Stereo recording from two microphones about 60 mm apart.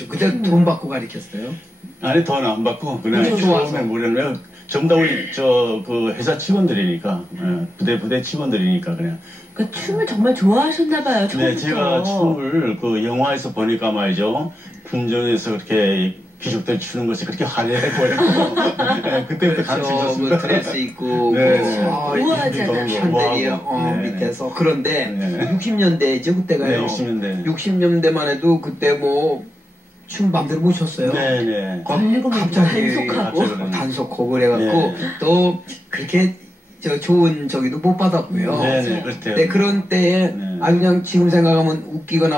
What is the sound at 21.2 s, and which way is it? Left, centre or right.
Speech, right.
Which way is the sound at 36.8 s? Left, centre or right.
Right.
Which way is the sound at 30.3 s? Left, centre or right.
Right.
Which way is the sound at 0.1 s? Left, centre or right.
Right.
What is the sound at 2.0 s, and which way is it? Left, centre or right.
A man's voice, right.